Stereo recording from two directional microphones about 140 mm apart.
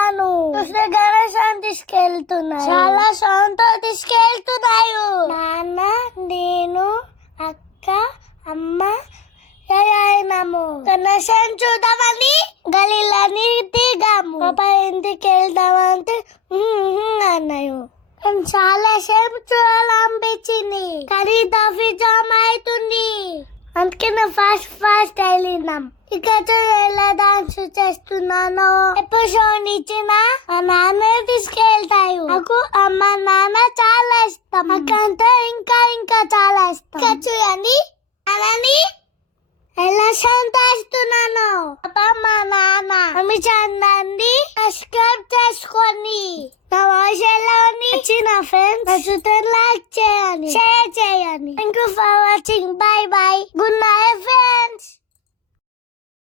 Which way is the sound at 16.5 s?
40° left (ahead or behind).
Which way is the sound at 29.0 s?
40° left (ahead or behind).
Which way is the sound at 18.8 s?
30° left (ahead or behind).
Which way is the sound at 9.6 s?
60° left (ahead or behind).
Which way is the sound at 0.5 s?
15° left (ahead or behind).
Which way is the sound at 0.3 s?
Centre (ahead or behind).